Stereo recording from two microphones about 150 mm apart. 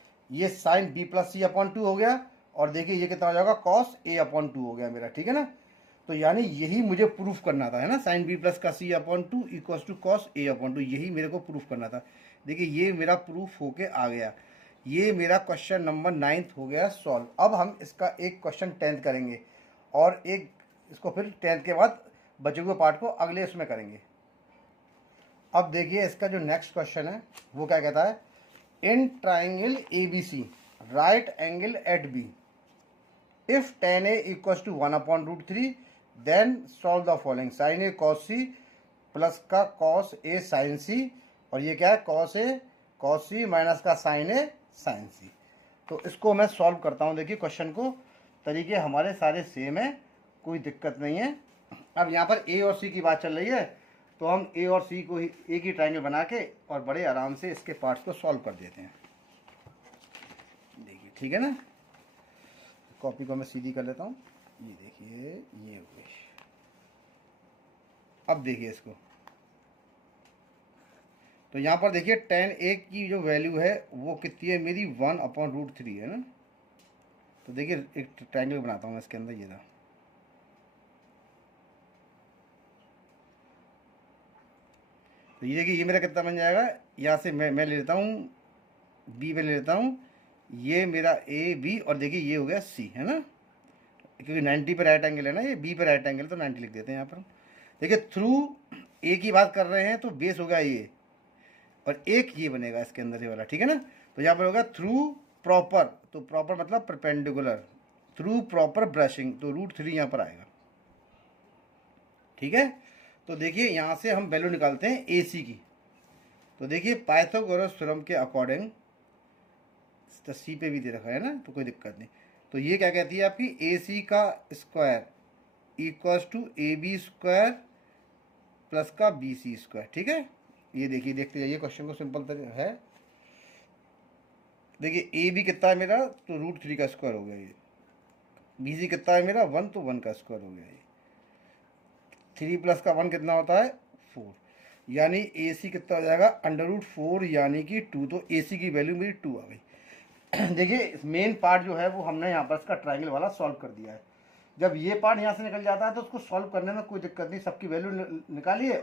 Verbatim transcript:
ये sine B plus सी upon two हो गया, और देखिए ये कितना हो जाएगा कॉस ए अपॉन टू हो गया मेरा, ठीक है ना। तो यानी यही मुझे प्रूफ करना था, है ना, साइन बी प्लस का सी upon two equals to cos A upon two, यही मेरे को प्रूफ करना था। देखिए ये मेरा प्रूफ होके आ गया, ये मेरा क्वेश्चन नंबर नाइन्थ हो गया सॉल्व। अब हम इसका एक क्वेश्चन टेंथ करेंगे, और एक इसको फिर टेंथ के बाद बचे हुए पार्ट को अगले इसमें करेंगे। अब देखिए इसका जो नेक्स्ट क्वेश्चन है वो क्या कहता है, in triangle A B C right angle eight B if ten A equals to one upon root three then solve the following, sign A cos C plus का कॉस ए साइन सी, और ये क्या है cos A cos C minus का sign ए sign सी। तो इसको मैं solve करता हूँ। देखिए क्वेश्चन को तरीके हमारे सारे सेम है, कोई दिक्कत नहीं है। अब यहाँ पर ए और सी की बात चल रही है, तो हम ए और सी को ही एक ही ट्रायंगल बना के और बड़े आराम से इसके पार्ट्स को सॉल्व कर देते हैं। देखिए ठीक है ना, कॉपी को मैं सीधी कर लेता हूँ। ये देखिए ये हो गई। अब देखिए इसको, तो यहाँ पर देखिए टेन ए की जो वैल्यू है वो कितनी है मेरी, वन अपॉन रूट थ्री है ना। तो देखिए एक ट्रायंगल बनाता हूँ मैं इसके अंदर, ये था तो ये देखिए ये मेरा कितना बन जाएगा, यहाँ से मैं मैं ले लेता हूँ बी पे ले लेता हूँ, ये मेरा ए बी, और देखिए ये हो गया सी, है ना, क्योंकि नाइन्टी पे राइट एंगल है ना, ये बी पे राइट एंगल तो नाइन्टी लिख देते हैं यहाँ पर। देखिए थ्रू ए की बात कर रहे हैं तो बेस हो गया ये, और एक ये बनेगा इसके अंदर ये वाला, ठीक है ना। तो यहाँ पर होगा थ्रू प्रॉपर, तो प्रॉपर मतलब परपेंडिकुलर, थ्रू प्रॉपर ब्रशिंग, तो रूट थ्री यहाँ पर आएगा, ठीक है। तो देखिए यहाँ से हम वैल्यू निकालते हैं ए सी की। तो देखिए पाइथागोरस थ्योरम के अकॉर्डिंग, तो सी पे भी दे रखा है ना, तो कोई दिक्कत नहीं। तो ये क्या कहती है आपकी, ए सी का square equals to A B square plus का बी सी स्क्वायर, ठीक है। ये देखिए देखते जाइए क्वेश्चन को, सिंपल है। देखिए ए बी कितना है मेरा, तो रूट थ्री का स्क्वायर हो गया, ये बी सी कितना है मेरा, वन, तो वन का स्क्वायर हो गया। ये थ्री प्लस का वन कितना होता है, फोर, यानी ए सी कितना हो जाएगा, अंडर रूट फोर यानी कि टू। तो ए सी की वैल्यू मेरी टू आ गई। देखिए मेन पार्ट जो है वो हमने यहाँ पर इसका ट्रायंगल वाला सॉल्व कर दिया है। जब ये पार्ट यहाँ से निकल जाता है तो उसको सॉल्व करने में कोई दिक्कत नहीं, सबकी वैल्यू निकालिए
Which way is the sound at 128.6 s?
60° right (ahead or behind).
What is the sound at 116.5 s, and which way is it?
Speech, 55° right (ahead or behind).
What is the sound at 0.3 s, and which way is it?
Speech, 25° right (ahead or behind).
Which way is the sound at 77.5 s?
55° right (ahead or behind).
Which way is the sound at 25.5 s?
25° right (ahead or behind).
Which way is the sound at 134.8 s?
50° right (ahead or behind).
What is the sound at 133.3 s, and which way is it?
Owl, 45° right (ahead or behind).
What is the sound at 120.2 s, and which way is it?
Speech, 55° right (ahead or behind).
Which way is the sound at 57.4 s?
15° right (ahead or behind).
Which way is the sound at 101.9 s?
55° right (ahead or behind).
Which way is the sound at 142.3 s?
55° right (ahead or behind).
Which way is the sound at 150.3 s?
30° right (ahead or behind).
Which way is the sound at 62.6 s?
25° right (ahead or behind).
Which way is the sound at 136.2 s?
55° right (ahead or behind).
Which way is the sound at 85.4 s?
55° right (ahead or behind).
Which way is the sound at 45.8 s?
15° right (ahead or behind).